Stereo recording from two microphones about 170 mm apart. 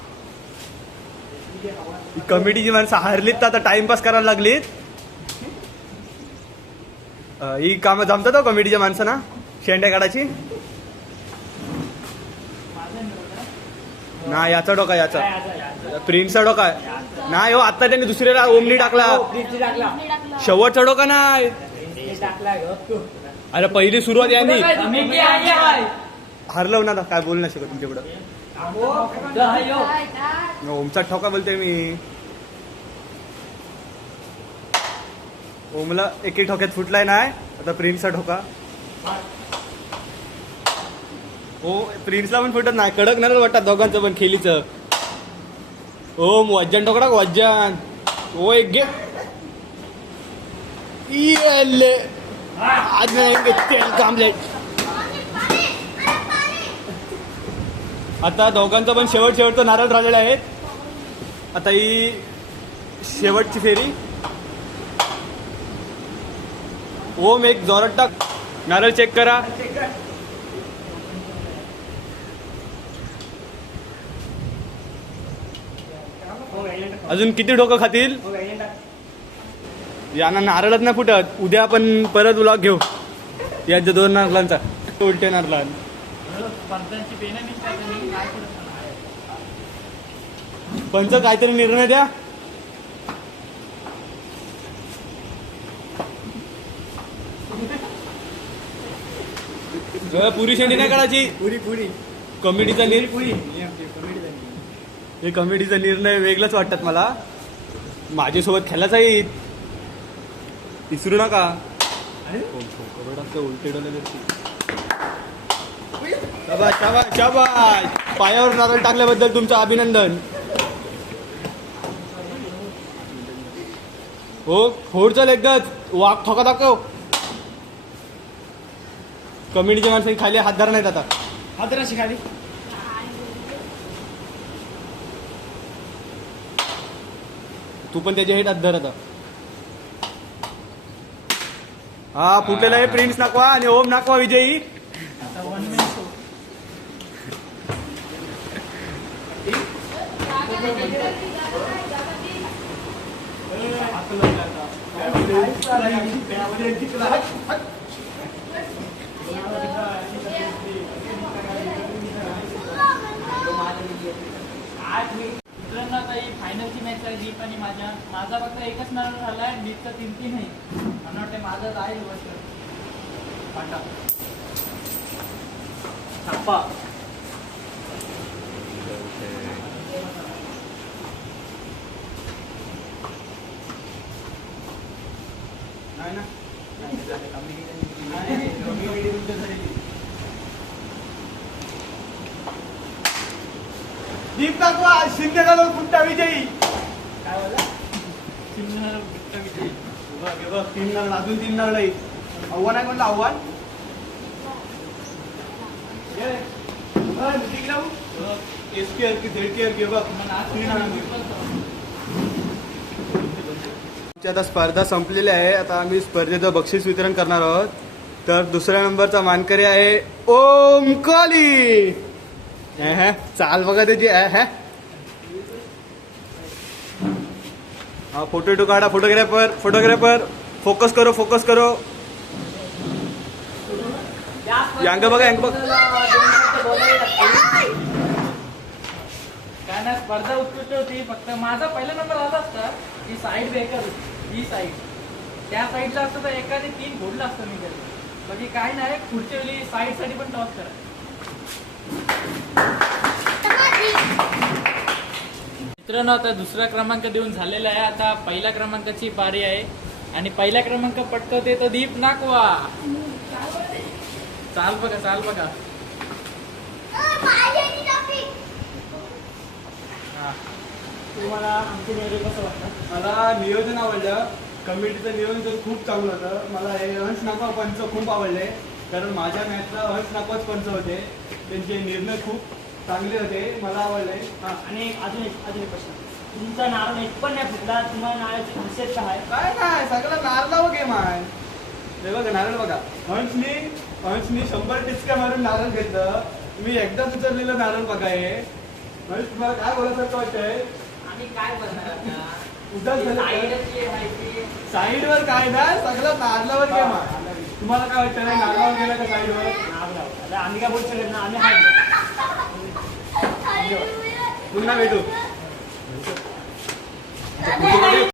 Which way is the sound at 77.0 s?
5° right (ahead or behind).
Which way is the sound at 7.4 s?
20° left (ahead or behind).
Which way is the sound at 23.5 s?
30° left (ahead or behind).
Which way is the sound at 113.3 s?
25° right (ahead or behind).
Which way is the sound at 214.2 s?
20° left (ahead or behind).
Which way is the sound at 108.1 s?
20° right (ahead or behind).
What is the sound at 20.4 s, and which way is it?
A man's voice, 20° left (ahead or behind).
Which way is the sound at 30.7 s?
20° left (ahead or behind).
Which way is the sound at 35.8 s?
15° left (ahead or behind).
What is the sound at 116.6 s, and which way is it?
Speech, 45° right (ahead or behind).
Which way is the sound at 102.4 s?
35° right (ahead or behind).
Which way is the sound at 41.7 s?
15° right (ahead or behind).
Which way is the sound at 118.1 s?
25° right (ahead or behind).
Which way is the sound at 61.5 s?
20° right (ahead or behind).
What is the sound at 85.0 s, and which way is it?
Speech, 30° right (ahead or behind).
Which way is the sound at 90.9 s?
25° right (ahead or behind).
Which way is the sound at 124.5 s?
25° right (ahead or behind).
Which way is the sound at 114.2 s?
75° right (ahead or behind).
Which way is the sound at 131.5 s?
50° left (ahead or behind).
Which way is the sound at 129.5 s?
30° right (ahead or behind).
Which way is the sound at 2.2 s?
15° left (ahead or behind).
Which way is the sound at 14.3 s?
20° left (ahead or behind).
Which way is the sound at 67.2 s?
20° right (ahead or behind).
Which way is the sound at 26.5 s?
20° left (ahead or behind).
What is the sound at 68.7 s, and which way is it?
A man's voice, 5° right (ahead or behind).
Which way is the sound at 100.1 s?
35° right (ahead or behind).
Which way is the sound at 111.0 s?
15° right (ahead or behind).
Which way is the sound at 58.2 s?
30° right (ahead or behind).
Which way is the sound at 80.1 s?
10° right (ahead or behind).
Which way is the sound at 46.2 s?
30° right (ahead or behind).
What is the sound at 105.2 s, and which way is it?
A man's voice, 30° right (ahead or behind).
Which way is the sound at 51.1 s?
25° right (ahead or behind).